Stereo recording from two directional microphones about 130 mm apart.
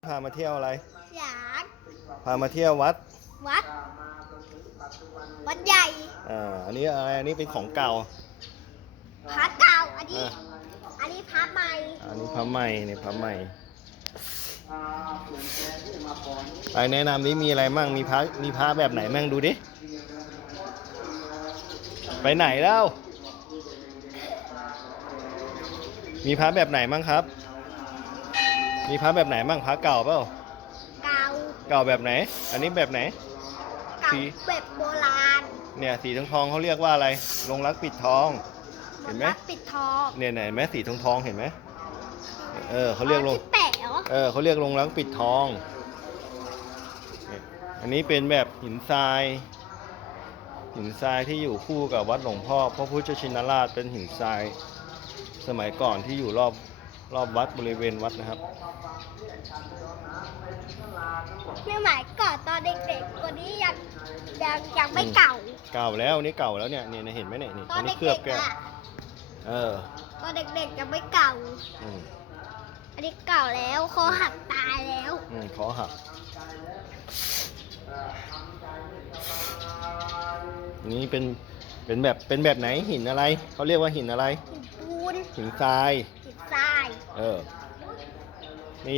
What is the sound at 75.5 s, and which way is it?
Speech, centre (ahead or behind).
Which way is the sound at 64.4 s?
10° left (ahead or behind).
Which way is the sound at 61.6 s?
30° right (ahead or behind).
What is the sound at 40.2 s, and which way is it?
Speech, 5° right (ahead or behind).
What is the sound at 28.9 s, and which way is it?
Speech, 20° right (ahead or behind).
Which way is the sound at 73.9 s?
90° left.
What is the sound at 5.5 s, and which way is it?
A child's voice, 20° right (ahead or behind).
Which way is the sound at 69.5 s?
15° right (ahead or behind).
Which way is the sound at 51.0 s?
15° right (ahead or behind).